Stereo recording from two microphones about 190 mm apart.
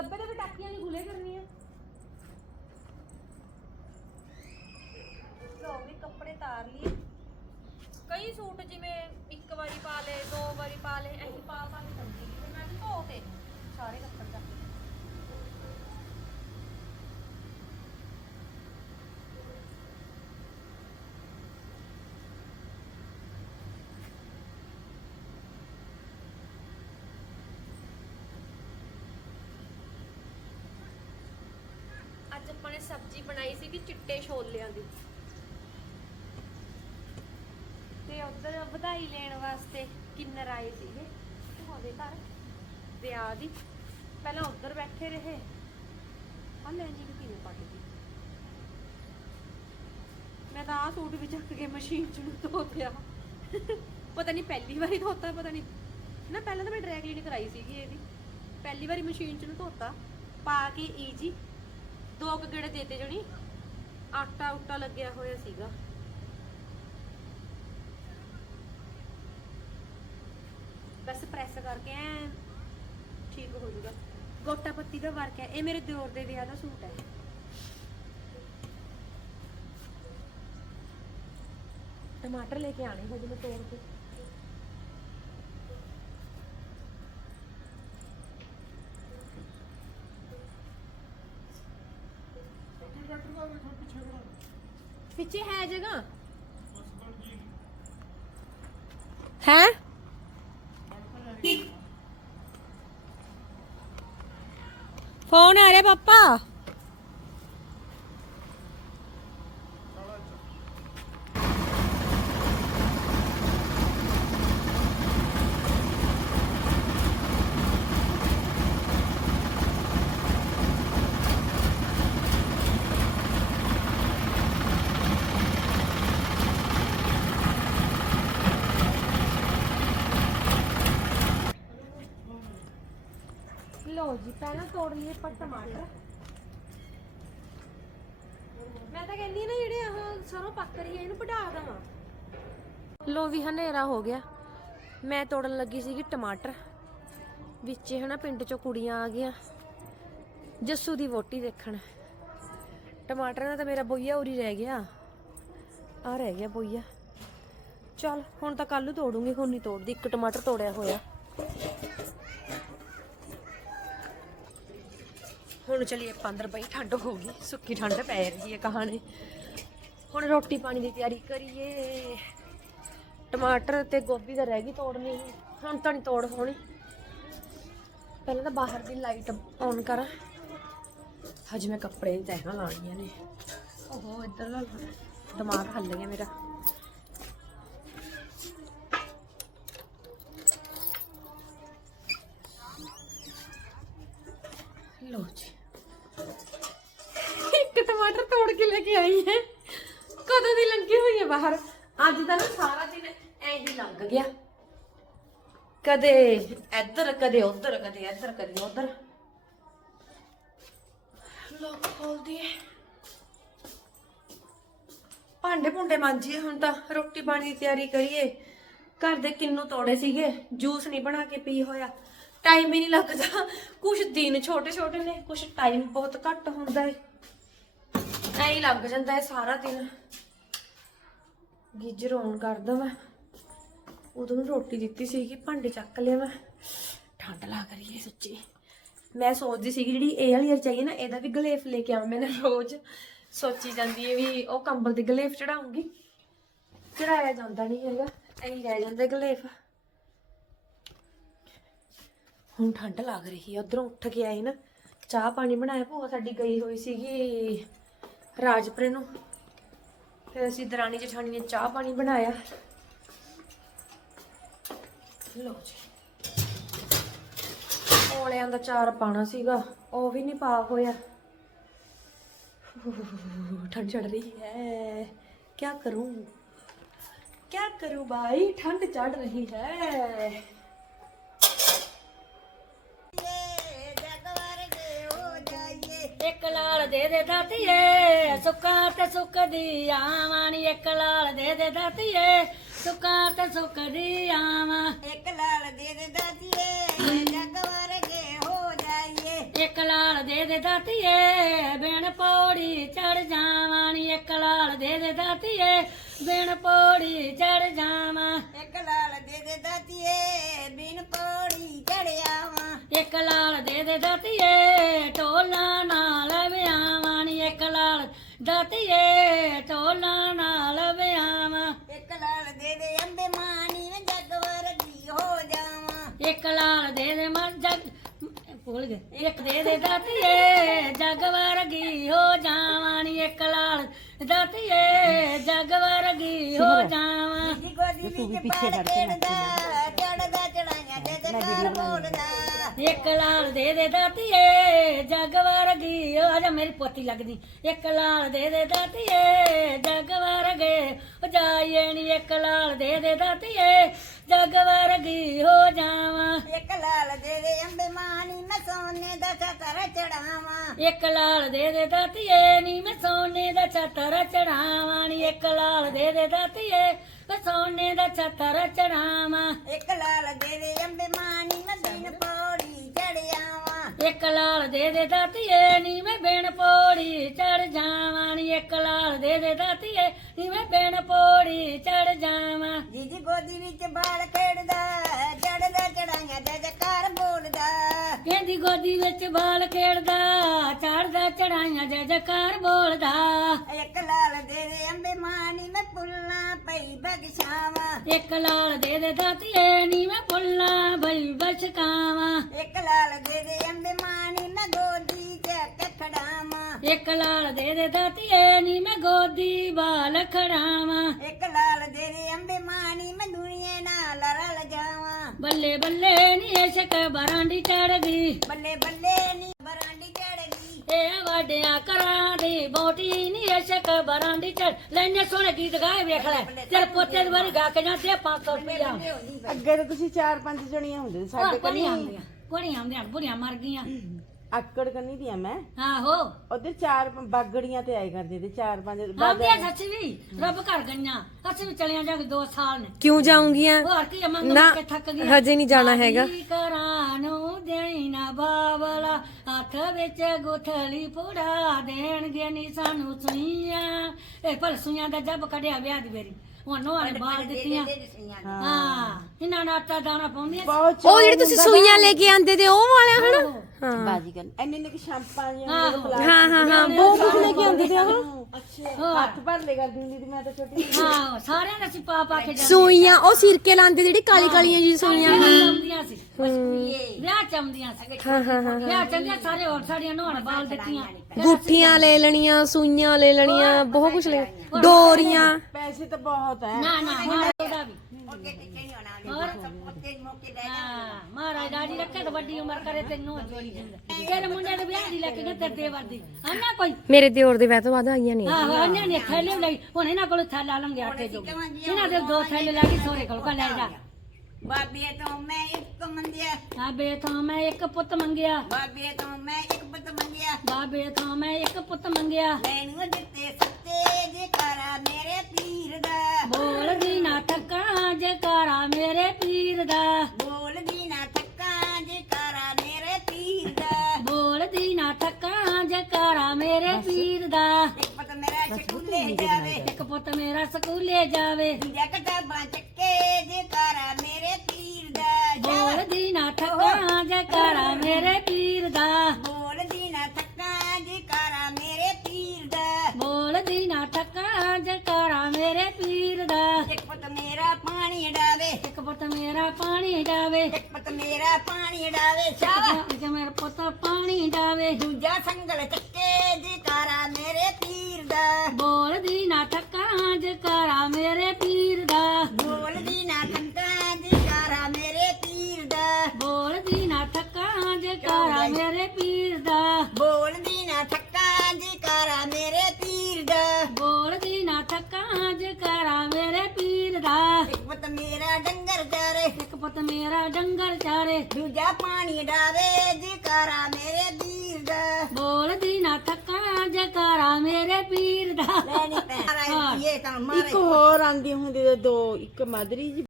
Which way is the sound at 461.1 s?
10° left (ahead or behind).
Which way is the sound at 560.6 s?
5° right (ahead or behind).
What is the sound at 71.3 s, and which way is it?
A woman's voice, 5° left (ahead or behind).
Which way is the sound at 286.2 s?
30° right (ahead or behind).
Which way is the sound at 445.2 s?
15° left (ahead or behind).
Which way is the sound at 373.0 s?
15° right (ahead or behind).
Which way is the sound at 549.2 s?
30° right (ahead or behind).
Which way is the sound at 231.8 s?
5° right (ahead or behind).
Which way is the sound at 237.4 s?
10° right (ahead or behind).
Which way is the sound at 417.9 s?
Centre (ahead or behind).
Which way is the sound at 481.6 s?
15° left (ahead or behind).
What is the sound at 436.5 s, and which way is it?
A woman's voice, 25° left (ahead or behind).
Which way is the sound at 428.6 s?
10° left (ahead or behind).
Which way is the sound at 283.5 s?
30° right (ahead or behind).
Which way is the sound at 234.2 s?
Centre (ahead or behind).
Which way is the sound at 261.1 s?
Centre (ahead or behind).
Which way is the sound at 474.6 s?
20° left (ahead or behind).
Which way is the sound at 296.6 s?
10° right (ahead or behind).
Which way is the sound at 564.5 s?
5° left (ahead or behind).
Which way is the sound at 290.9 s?
30° right (ahead or behind).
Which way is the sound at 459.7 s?
30° right (ahead or behind).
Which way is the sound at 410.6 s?
5° right (ahead or behind).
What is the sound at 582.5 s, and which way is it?
Speech, 5° left (ahead or behind).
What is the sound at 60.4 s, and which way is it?
A woman's voice, 5° left (ahead or behind).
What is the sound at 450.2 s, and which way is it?
A woman's voice, 5° right (ahead or behind).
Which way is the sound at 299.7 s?
25° right (ahead or behind).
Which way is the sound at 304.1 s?
30° right (ahead or behind).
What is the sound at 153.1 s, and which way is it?
A woman's voice, 5° left (ahead or behind).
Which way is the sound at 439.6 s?
30° right (ahead or behind).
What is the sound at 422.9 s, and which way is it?
A woman's voice, 25° right (ahead or behind).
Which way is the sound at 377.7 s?
30° right (ahead or behind).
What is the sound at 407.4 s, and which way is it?
Music, 35° right (ahead or behind).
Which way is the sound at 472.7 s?
20° left (ahead or behind).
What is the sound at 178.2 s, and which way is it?
A woman's voice, centre (ahead or behind).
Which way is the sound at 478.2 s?
15° left (ahead or behind).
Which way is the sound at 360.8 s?
30° right (ahead or behind).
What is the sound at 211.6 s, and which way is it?
A woman's voice, centre (ahead or behind).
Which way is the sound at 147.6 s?
5° left (ahead or behind).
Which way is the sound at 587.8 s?
5° right (ahead or behind).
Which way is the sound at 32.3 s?
Centre (ahead or behind).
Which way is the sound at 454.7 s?
30° right (ahead or behind).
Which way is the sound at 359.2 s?
15° right (ahead or behind).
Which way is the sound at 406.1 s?
10° right (ahead or behind).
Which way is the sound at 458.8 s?
10° right (ahead or behind).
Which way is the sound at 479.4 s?
5° right (ahead or behind).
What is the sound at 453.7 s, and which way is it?
Speech, 5° right (ahead or behind).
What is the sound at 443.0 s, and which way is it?
A woman's voice, 15° left (ahead or behind).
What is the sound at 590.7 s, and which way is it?
Speech, 25° left (ahead or behind).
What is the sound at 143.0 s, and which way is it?
A woman's voice, 5° left (ahead or behind).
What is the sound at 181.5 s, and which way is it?
A woman's voice, centre (ahead or behind).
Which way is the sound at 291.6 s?
10° right (ahead or behind).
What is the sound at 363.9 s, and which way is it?
Music, 30° right (ahead or behind).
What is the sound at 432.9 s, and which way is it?
Music, 30° right (ahead or behind).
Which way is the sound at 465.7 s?
Centre (ahead or behind).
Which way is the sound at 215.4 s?
Centre (ahead or behind).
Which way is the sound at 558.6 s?
5° right (ahead or behind).